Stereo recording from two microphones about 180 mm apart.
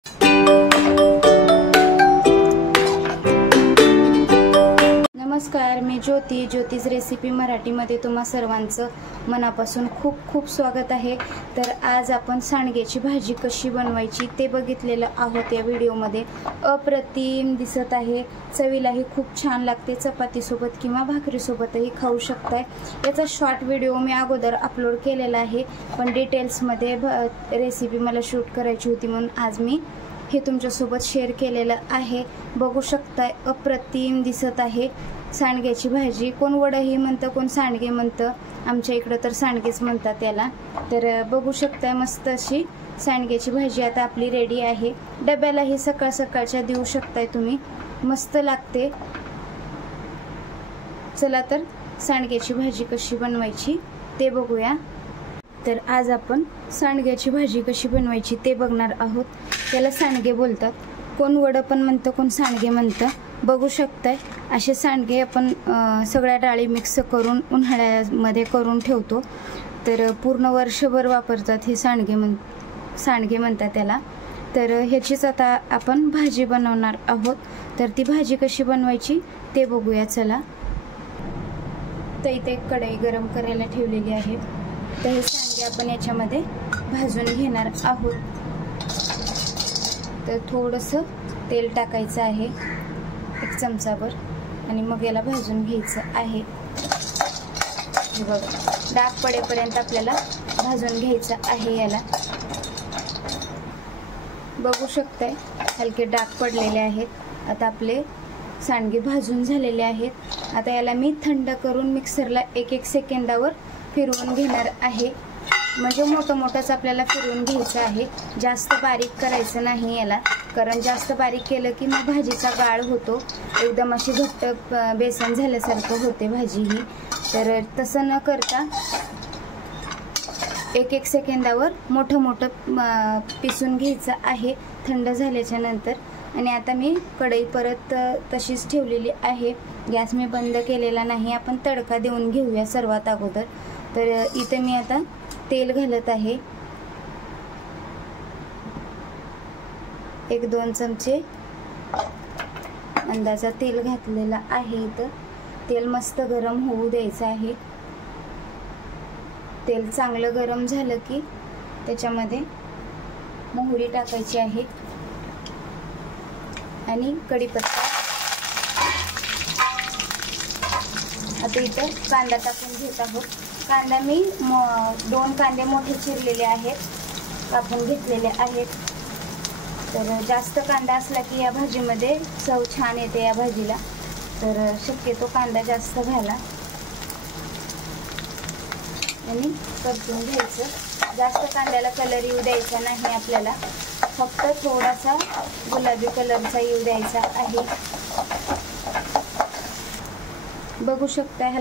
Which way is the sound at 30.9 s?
40° right (ahead or behind).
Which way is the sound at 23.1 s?
35° right (ahead or behind).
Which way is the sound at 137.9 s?
40° right (ahead or behind).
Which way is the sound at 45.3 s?
35° right (ahead or behind).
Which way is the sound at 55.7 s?
50° right (ahead or behind).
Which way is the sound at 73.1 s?
75° right (ahead or behind).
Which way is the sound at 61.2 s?
70° right (ahead or behind).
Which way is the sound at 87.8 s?
45° right (ahead or behind).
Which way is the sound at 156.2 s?
35° right (ahead or behind).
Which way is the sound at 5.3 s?
30° right (ahead or behind).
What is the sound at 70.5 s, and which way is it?
A woman's voice, 75° right (ahead or behind).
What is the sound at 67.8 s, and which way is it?
A woman's voice, 75° right (ahead or behind).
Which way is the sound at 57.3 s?
60° right (ahead or behind).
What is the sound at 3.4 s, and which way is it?
Music, centre (ahead or behind).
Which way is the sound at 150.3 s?
45° right (ahead or behind).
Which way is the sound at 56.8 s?
75° right (ahead or behind).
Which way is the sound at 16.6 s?
30° right (ahead or behind).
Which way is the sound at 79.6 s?
70° right (ahead or behind).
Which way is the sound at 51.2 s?
30° right (ahead or behind).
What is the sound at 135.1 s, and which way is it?
A woman's voice, 40° right (ahead or behind).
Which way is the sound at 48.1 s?
35° right (ahead or behind).